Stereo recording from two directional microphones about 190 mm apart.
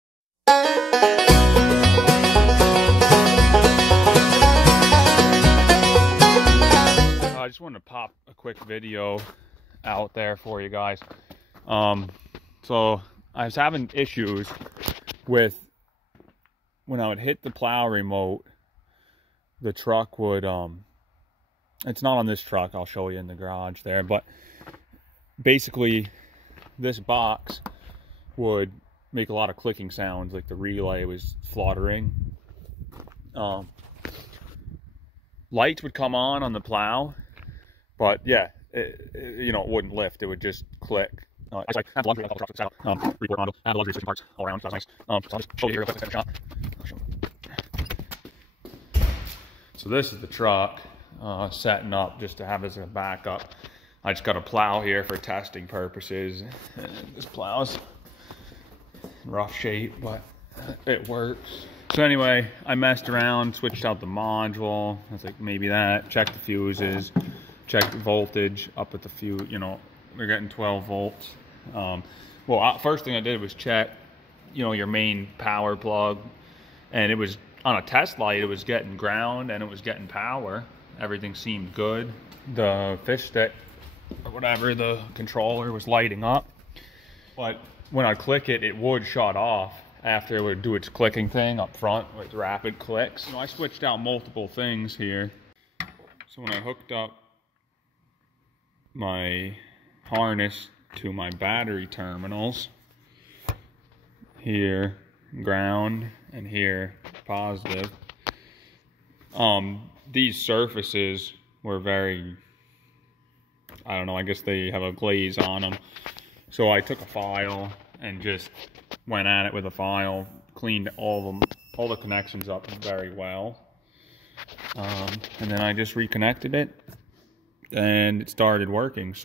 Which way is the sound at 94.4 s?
25° left (ahead or behind).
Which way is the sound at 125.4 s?
15° right (ahead or behind).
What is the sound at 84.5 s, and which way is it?
Speech, 50° left (ahead or behind).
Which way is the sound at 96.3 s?
25° right (ahead or behind).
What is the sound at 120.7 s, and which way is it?
Speech, centre (ahead or behind).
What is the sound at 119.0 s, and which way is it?
Speech, centre (ahead or behind).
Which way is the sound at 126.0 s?
35° right (ahead or behind).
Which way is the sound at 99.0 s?
25° right (ahead or behind).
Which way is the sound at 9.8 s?
15° left (ahead or behind).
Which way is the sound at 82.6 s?
10° left (ahead or behind).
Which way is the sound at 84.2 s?
30° left (ahead or behind).